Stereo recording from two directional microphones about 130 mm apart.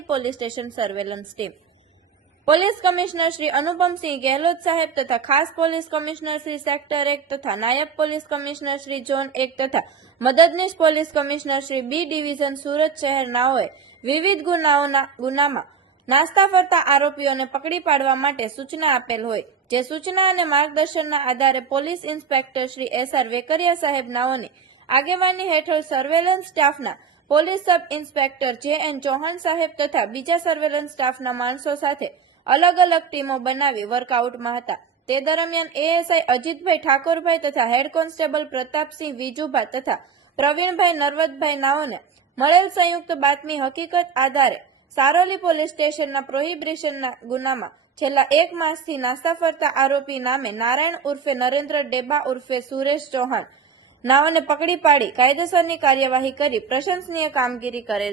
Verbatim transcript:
Police station surveillance team. Police commissioner Shri Anupamsinh Gehlot સાહેબ તથા ખાસ પોલીસ કમિશનર શ્રી સેક્ટર એક તથા નાયબ પોલીસ કમિશનર શ્રી ઝોન એક તથા મદદનીશ police commissioner Shri B division Surat શહેરનાઓએ વિવિધ ગુનાઓના ગુનામાં નાસ્તા ફરતા આરોપીઓને પકડી પાડવા માટે સૂચના આપેલ હોય, જે સૂચના અને માર્ગદર્શનના આધારે police inspector Shri S R Vekariya સાહેબ નાઓની આગેવાની હેઠળ સર્વેલન્સ સ્ટાફના પોલીસ સબ ઇન્સ્પેક્ટર જે એન ચૌહાણ સાહેબ તથા બીજા સર્વેલન્સ સ્ટાફના માણસો સાથે અલગ અલગ ટીમો બનાવી વર્કઆઉટમાં હતા. તે દરમિયાન એએસઆઈ અજીતભાઈ ઠાકોરભાઈ તથા હેડ કોન્સ્ટેબલ પ્રતાપસિંહ વિજુભા તથા પ્રવીણભાઈ નરવતભાઈ નાઓને મળેલ સંયુક્ત બાતમી હકીકત આધારે સારોલી પોલીસ સ્ટેશનના પ્રોહિબિશનના ગુનામાં છેલ્લા એક માસથી નાસ્તા ફરતા આરોપી નામે નારાયણ ઉર્ફે નરેન્દ્ર ડેબા ઉર્ફે સુરેશ ચૌહાણ નાઓને પકડી પાડી કાયદેસરની કાર્યવાહી કરી પ્રશંસનીય કામગીરી કરેલ.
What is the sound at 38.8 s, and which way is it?
A woman's voice, 35° right (ahead or behind).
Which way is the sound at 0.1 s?
40° right (ahead or behind).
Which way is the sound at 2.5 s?
40° right (ahead or behind).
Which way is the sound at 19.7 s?
40° right (ahead or behind).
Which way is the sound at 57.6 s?
5° right (ahead or behind).